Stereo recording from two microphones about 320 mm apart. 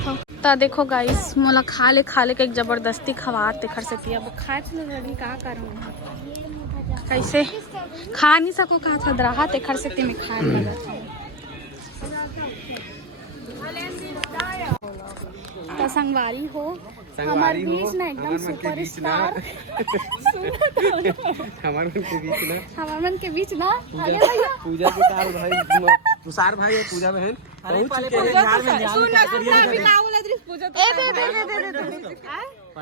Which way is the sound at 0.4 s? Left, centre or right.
Centre.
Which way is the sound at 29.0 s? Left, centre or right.
Right.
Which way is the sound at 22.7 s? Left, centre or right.
Centre.